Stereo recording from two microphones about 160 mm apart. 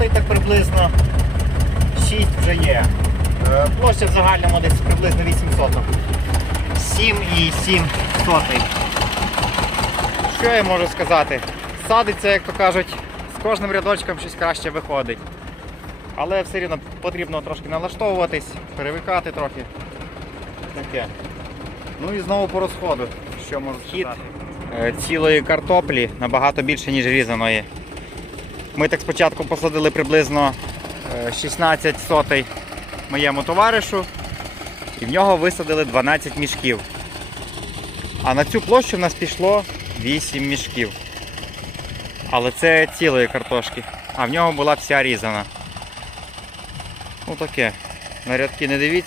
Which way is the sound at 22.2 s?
15° left (ahead or behind).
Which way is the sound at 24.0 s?
5° right (ahead or behind).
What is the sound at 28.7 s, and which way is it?
Speech, 5° right (ahead or behind).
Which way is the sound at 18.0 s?
5° left (ahead or behind).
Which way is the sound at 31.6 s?
15° right (ahead or behind).